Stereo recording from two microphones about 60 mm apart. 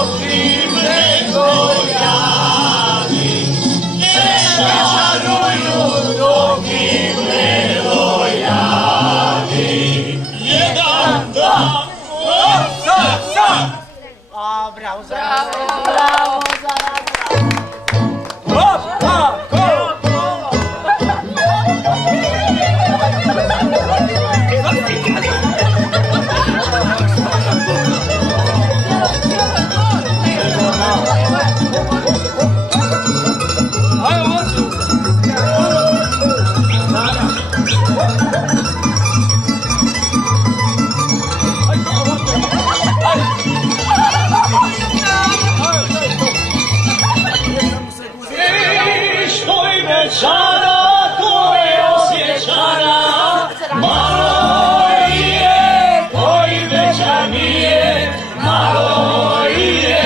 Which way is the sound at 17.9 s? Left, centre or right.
Centre.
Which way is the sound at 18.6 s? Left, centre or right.
Centre.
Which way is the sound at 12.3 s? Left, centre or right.
Centre.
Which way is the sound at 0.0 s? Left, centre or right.
Centre.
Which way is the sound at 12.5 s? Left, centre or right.
Centre.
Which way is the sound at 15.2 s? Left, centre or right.
Centre.